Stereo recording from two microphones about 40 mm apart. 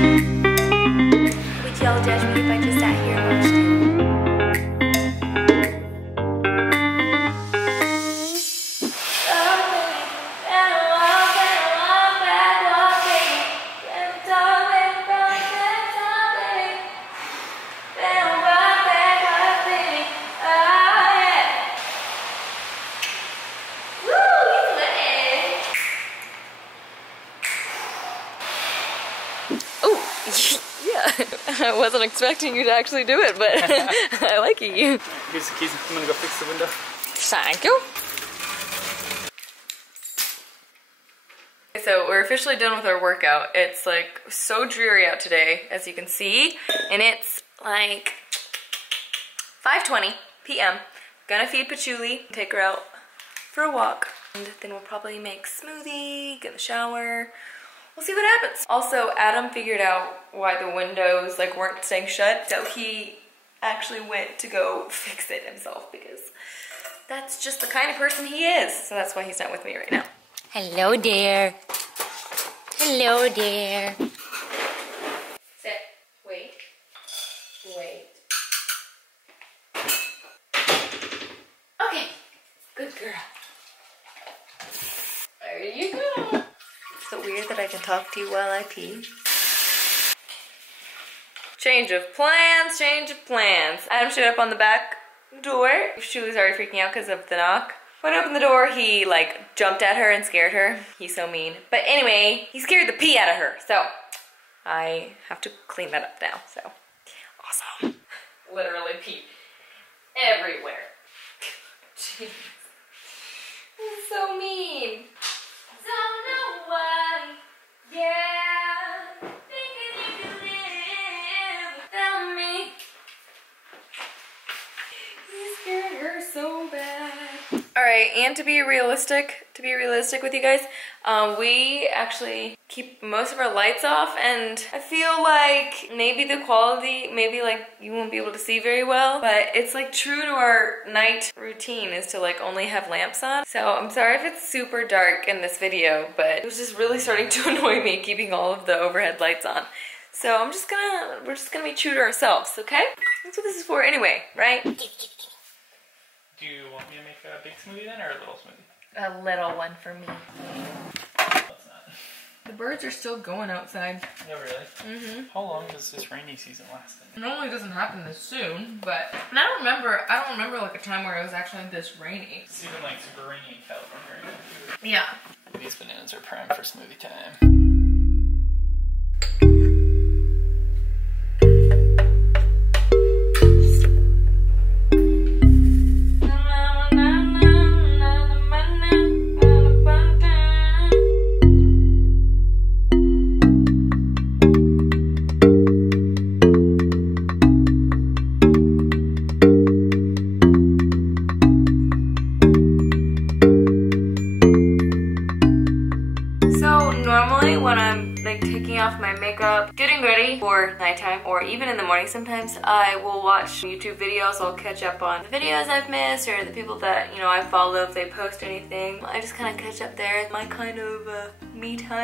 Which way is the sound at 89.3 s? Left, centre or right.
Centre.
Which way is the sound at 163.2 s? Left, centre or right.
Centre.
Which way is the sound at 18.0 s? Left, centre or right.
Centre.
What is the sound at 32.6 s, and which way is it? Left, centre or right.
Speech, left.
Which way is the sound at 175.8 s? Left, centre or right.
Left.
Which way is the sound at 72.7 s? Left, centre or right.
Centre.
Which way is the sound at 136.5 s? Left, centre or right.
Centre.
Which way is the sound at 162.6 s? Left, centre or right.
Left.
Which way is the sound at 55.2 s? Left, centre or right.
Centre.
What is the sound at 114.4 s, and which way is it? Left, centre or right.
A woman's voice, centre.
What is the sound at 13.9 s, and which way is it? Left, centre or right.
Female singing, centre.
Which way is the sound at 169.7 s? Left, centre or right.
Centre.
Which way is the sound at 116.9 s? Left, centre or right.
Centre.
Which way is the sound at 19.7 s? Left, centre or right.
Centre.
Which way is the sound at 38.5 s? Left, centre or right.
Centre.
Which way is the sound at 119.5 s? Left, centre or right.
Left.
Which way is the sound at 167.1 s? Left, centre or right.
Centre.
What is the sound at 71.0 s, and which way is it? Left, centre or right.
Speech, centre.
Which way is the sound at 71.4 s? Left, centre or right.
Centre.